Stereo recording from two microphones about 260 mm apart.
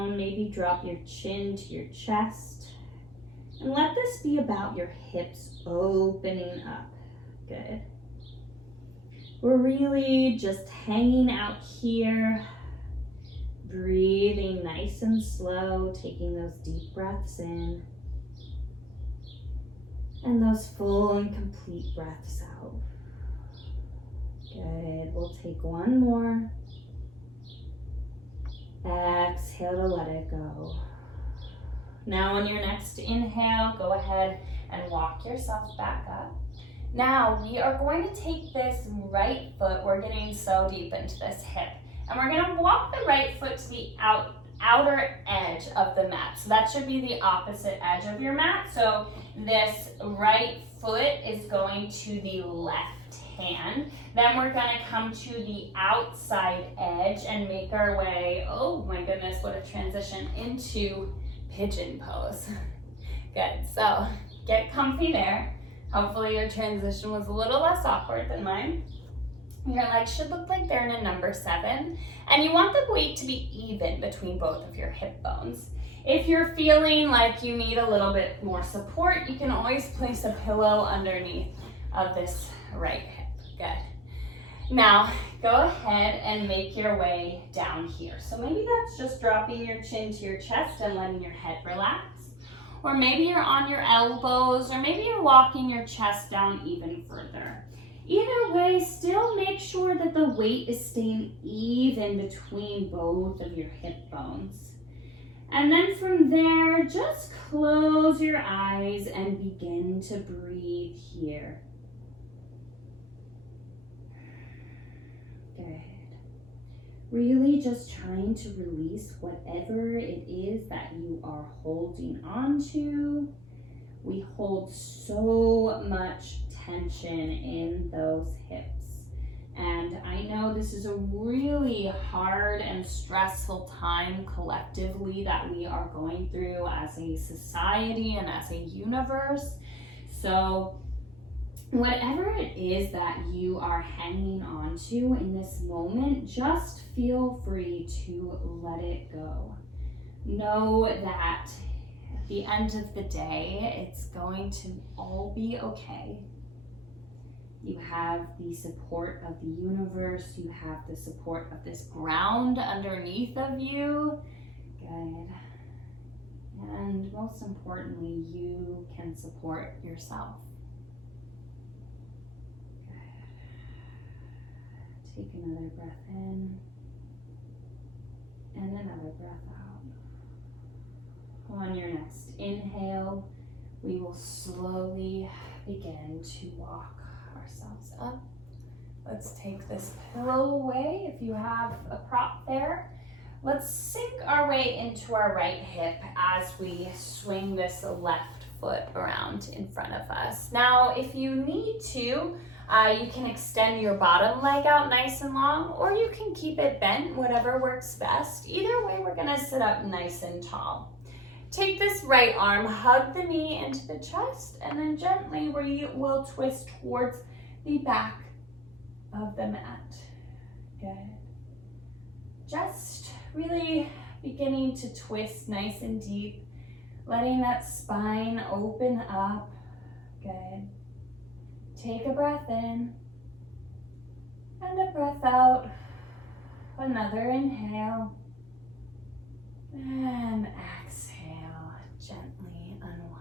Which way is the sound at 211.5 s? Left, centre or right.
Centre.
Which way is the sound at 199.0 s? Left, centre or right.
Centre.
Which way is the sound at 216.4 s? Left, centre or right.
Centre.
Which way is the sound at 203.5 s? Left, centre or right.
Centre.